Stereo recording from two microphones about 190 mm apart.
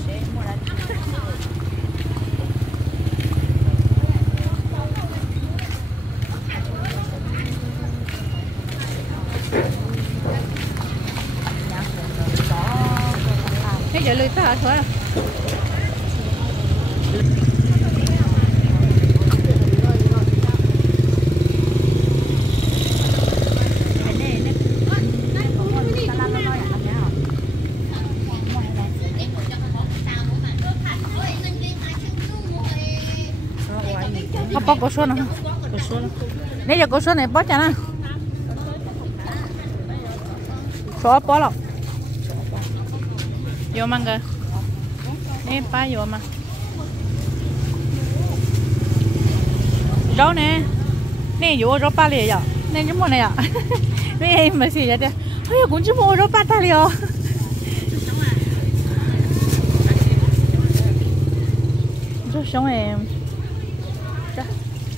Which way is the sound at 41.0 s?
10° left (ahead or behind).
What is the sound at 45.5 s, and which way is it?
Speech, 15° right (ahead or behind).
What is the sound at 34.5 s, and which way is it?
Speech, centre (ahead or behind).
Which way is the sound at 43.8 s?
5° right (ahead or behind).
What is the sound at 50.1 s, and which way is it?
Speech, centre (ahead or behind).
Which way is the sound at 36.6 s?
10° left (ahead or behind).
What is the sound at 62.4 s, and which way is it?
Speech, 20° left (ahead or behind).